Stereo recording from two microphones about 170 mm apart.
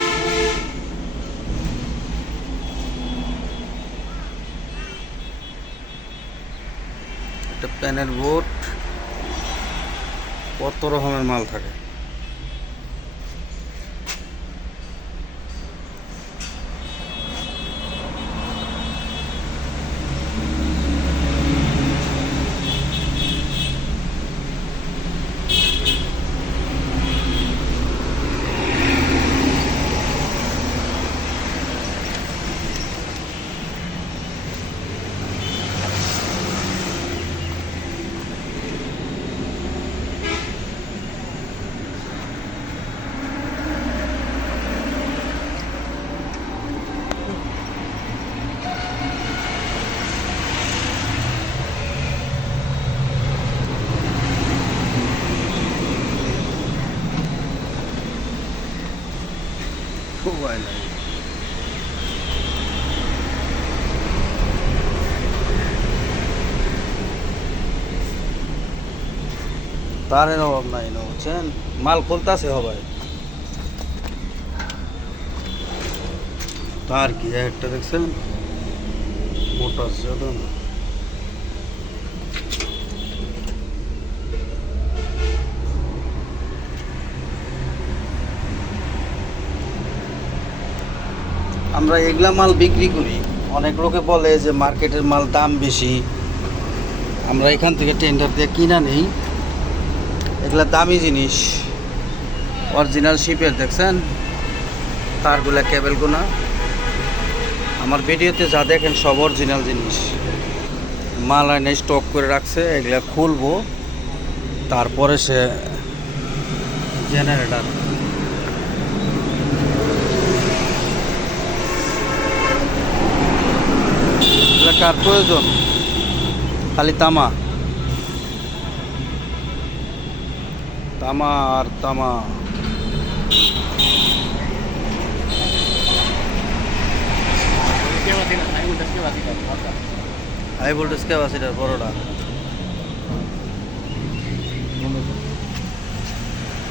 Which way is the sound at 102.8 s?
25° right (ahead or behind).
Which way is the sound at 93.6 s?
15° right (ahead or behind).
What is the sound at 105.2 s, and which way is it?
Speech, 15° right (ahead or behind).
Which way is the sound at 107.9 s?
Centre (ahead or behind).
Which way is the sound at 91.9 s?
20° right (ahead or behind).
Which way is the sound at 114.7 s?
20° right (ahead or behind).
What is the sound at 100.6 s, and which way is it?
Speech, 20° right (ahead or behind).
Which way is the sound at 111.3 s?
10° right (ahead or behind).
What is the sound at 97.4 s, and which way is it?
Speech, 50° right (ahead or behind).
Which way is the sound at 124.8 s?
5° right (ahead or behind).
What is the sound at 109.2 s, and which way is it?
Speech, 15° right (ahead or behind).